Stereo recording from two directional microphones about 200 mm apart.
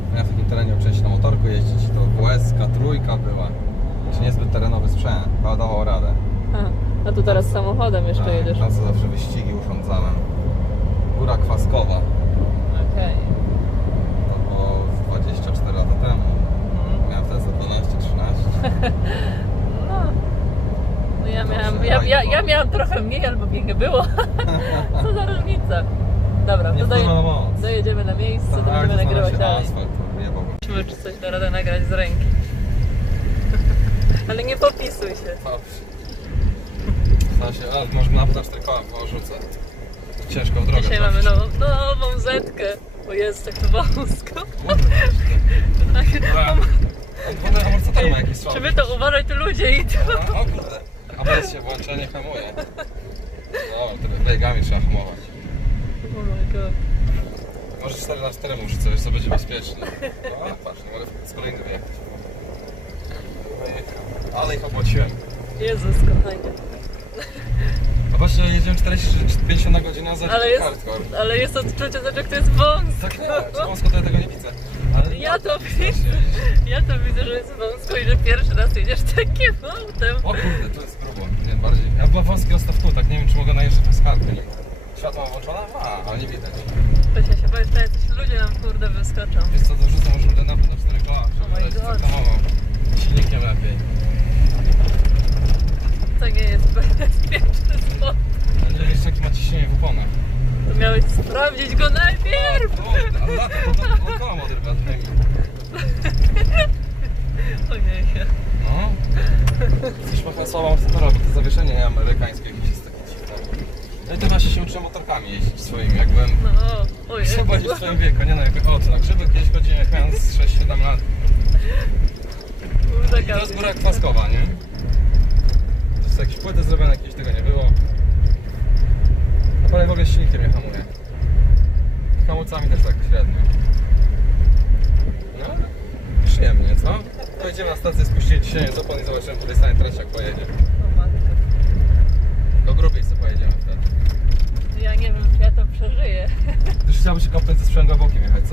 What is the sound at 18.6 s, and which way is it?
Speech, 5° left (ahead or behind).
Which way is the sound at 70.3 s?
10° right (ahead or behind).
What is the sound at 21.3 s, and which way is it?
Speech, centre (ahead or behind).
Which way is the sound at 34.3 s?
10° left (ahead or behind).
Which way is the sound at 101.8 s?
Centre (ahead or behind).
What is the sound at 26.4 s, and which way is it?
Speech, 15° left (ahead or behind).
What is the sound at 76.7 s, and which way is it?
Speech, centre (ahead or behind).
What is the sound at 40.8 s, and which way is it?
Speech, centre (ahead or behind).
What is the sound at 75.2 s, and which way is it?
Speech, 5° right (ahead or behind).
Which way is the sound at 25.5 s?
Centre (ahead or behind).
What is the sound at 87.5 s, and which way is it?
Speech, 15° right (ahead or behind).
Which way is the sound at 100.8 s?
10° right (ahead or behind).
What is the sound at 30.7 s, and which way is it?
Speech, centre (ahead or behind).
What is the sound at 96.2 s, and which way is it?
Speech, 10° right (ahead or behind).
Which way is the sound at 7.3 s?
20° left (ahead or behind).